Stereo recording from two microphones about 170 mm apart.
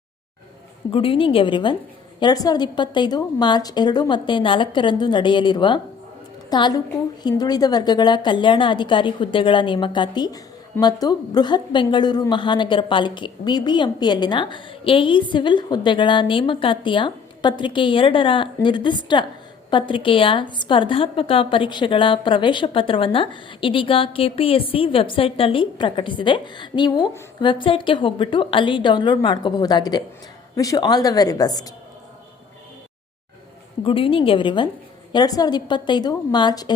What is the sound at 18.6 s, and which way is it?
A woman's voice, 30° left (ahead or behind).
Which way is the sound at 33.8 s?
30° left (ahead or behind).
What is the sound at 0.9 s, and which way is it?
A woman's voice, 30° left (ahead or behind).